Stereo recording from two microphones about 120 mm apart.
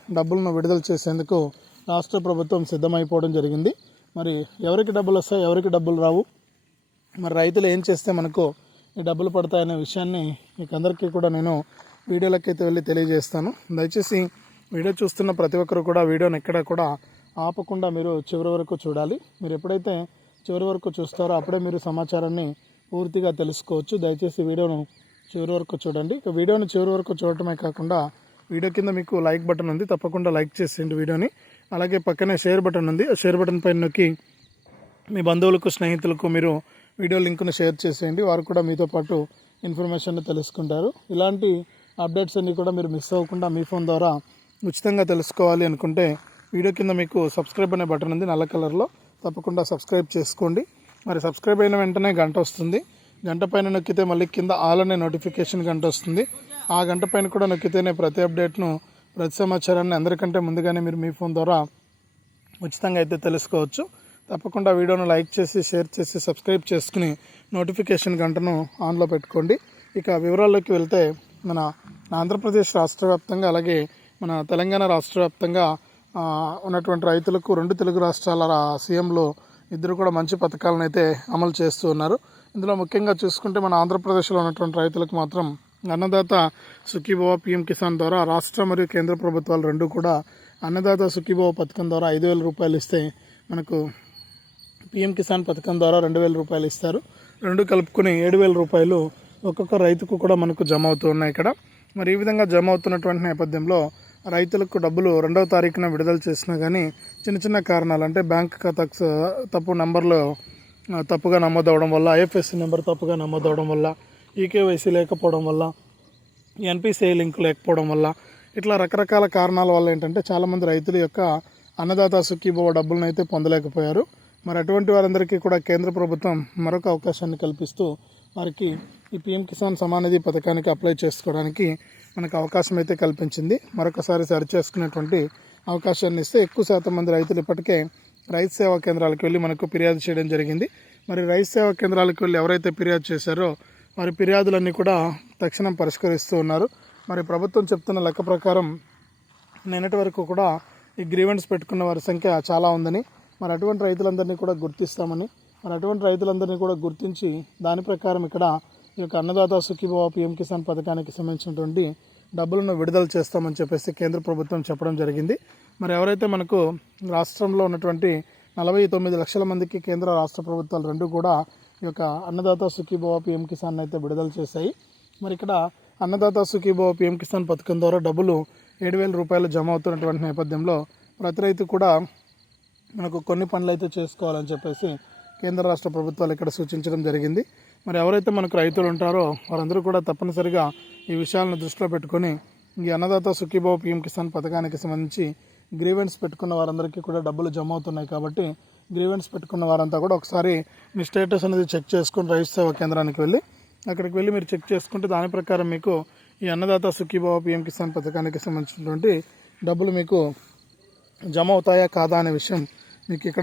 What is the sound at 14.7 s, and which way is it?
Speech, 15° left (ahead or behind).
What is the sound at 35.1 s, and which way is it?
Speech, centre (ahead or behind).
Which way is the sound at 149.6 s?
25° left (ahead or behind).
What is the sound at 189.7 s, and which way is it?
Speech, 15° left (ahead or behind).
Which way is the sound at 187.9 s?
15° left (ahead or behind).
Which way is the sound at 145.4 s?
20° left (ahead or behind).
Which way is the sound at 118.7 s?
15° left (ahead or behind).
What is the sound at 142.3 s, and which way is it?
Speech, 5° left (ahead or behind).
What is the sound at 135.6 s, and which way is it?
Speech, 45° left (ahead or behind).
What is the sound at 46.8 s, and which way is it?
Speech, 15° left (ahead or behind).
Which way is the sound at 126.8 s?
30° left (ahead or behind).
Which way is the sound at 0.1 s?
30° left (ahead or behind).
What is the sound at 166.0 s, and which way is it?
A man's voice, 15° left (ahead or behind).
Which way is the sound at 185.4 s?
30° left (ahead or behind).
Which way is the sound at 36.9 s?
25° left (ahead or behind).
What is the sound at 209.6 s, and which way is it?
Speech, 35° left (ahead or behind).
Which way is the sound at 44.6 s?
25° left (ahead or behind).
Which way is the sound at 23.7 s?
50° left (ahead or behind).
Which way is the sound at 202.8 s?
25° left (ahead or behind).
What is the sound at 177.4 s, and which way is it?
Speech, centre (ahead or behind).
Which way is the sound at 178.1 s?
20° left (ahead or behind).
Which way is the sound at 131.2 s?
35° left (ahead or behind).